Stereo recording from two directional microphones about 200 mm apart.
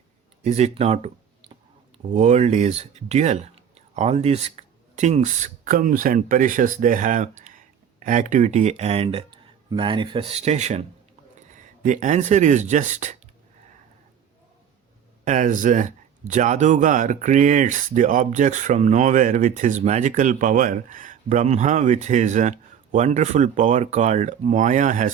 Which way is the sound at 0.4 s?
30° right (ahead or behind).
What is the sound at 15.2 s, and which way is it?
Speech, 40° right (ahead or behind).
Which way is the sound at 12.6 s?
35° right (ahead or behind).